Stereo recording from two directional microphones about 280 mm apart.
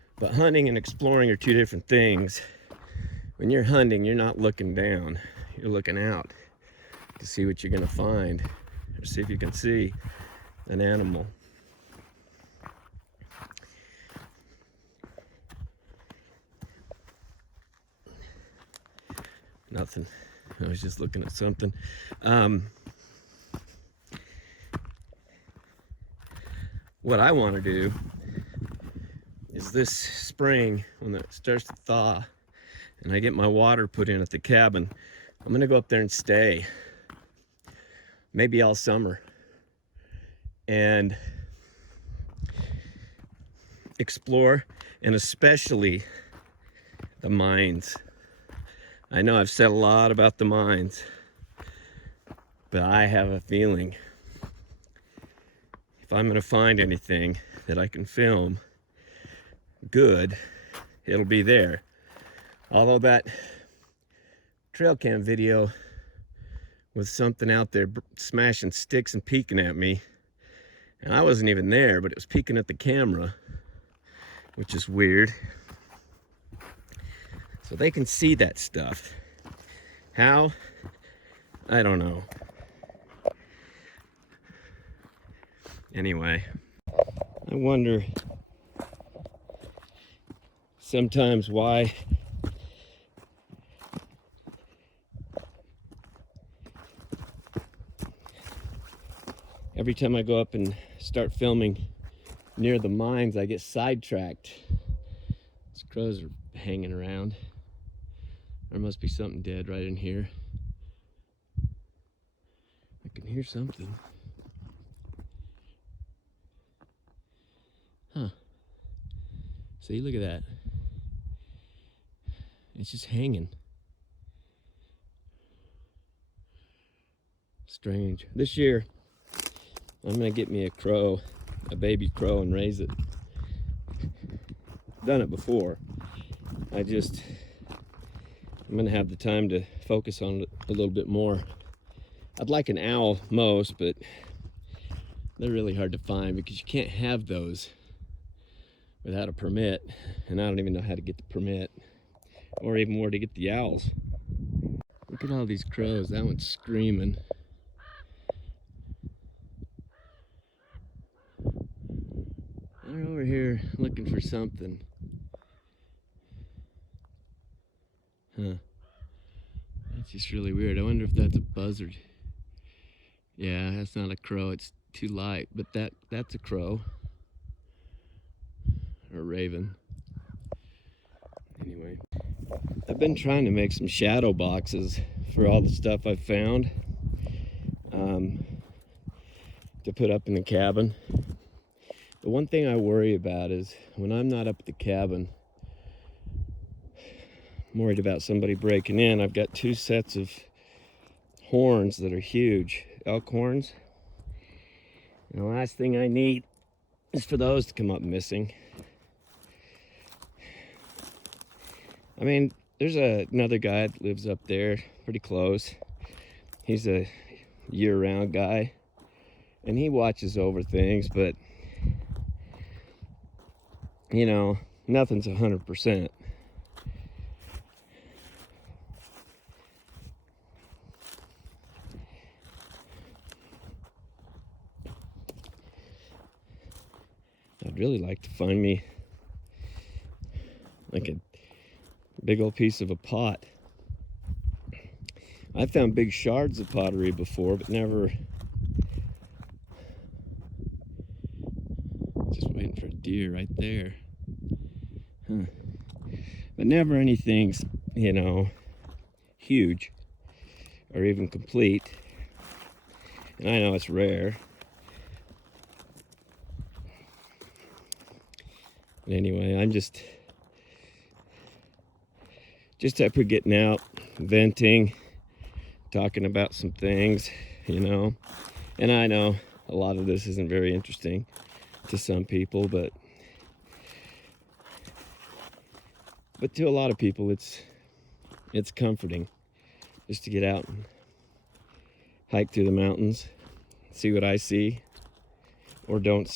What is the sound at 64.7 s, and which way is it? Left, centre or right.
Speech, right.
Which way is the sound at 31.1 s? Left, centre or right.
Right.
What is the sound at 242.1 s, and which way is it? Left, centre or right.
Speech, centre.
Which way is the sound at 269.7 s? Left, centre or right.
Centre.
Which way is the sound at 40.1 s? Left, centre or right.
Right.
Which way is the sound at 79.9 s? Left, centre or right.
Centre.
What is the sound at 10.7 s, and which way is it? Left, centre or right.
Speech, right.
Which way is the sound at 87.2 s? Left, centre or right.
Centre.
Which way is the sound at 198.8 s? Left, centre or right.
Centre.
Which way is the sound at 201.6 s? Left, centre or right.
Centre.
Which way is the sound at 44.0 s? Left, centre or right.
Right.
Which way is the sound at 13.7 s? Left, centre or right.
Right.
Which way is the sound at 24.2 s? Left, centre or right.
Right.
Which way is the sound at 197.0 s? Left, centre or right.
Centre.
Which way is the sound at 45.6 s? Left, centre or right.
Right.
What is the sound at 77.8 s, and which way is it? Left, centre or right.
Speech, centre.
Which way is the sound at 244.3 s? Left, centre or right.
Centre.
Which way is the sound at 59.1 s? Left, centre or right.
Right.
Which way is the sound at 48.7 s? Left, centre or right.
Right.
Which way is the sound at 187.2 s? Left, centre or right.
Centre.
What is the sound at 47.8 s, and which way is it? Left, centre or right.
Speech, right.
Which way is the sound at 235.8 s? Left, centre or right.
Centre.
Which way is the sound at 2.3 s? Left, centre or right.
Right.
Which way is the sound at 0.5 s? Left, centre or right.
Right.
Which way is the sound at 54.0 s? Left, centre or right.
Centre.